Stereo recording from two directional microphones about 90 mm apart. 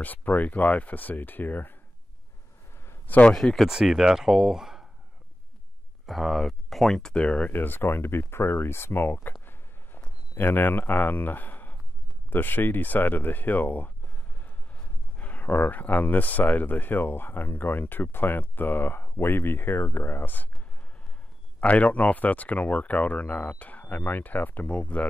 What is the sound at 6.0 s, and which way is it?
Speech, centre (ahead or behind).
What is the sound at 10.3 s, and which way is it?
Speech, 20° left (ahead or behind).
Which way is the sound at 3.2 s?
10° left (ahead or behind).